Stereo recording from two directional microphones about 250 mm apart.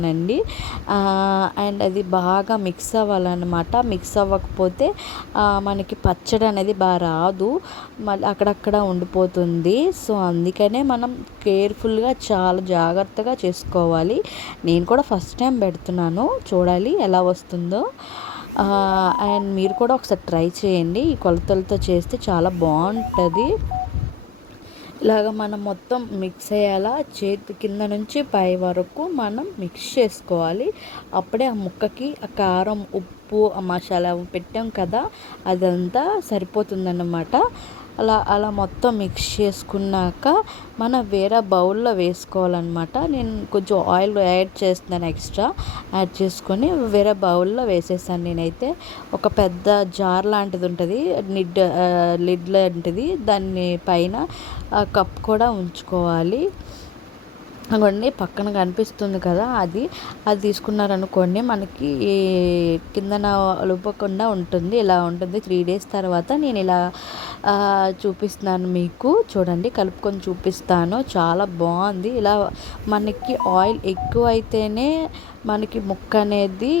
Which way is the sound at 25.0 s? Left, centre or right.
Left.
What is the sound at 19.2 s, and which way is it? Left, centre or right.
Speech, left.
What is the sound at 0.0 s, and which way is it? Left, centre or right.
A woman's voice, left.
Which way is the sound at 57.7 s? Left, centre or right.
Left.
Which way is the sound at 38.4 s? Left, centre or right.
Left.